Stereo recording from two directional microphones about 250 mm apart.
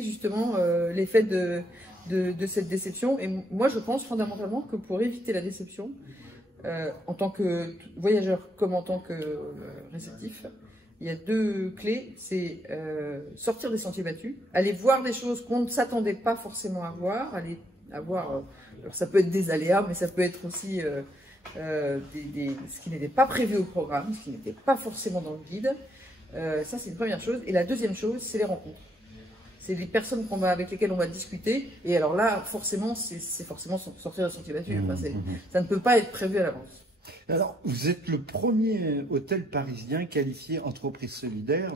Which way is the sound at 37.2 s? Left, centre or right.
Right.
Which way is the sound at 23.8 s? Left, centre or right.
Centre.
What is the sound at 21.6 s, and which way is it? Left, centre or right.
Speech, centre.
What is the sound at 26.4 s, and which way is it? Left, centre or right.
Speech, centre.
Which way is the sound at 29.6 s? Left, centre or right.
Centre.